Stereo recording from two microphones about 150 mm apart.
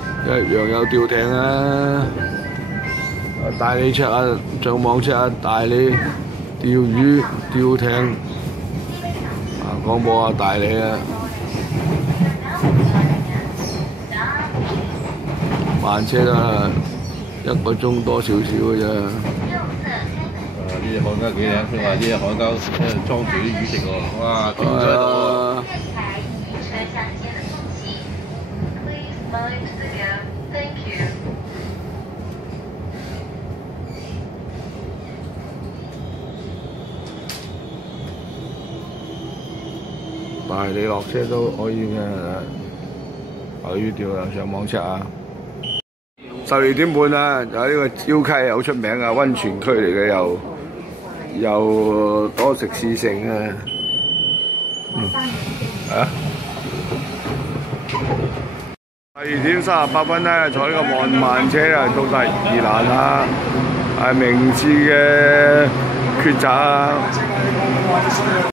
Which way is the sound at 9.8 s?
20° right (ahead or behind).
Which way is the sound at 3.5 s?
25° right (ahead or behind).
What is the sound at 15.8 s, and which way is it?
Speech, 30° right (ahead or behind).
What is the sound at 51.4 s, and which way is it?
Speech, 15° right (ahead or behind).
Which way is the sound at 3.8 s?
40° right (ahead or behind).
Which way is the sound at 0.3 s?
40° right (ahead or behind).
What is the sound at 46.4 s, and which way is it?
Speech, 15° right (ahead or behind).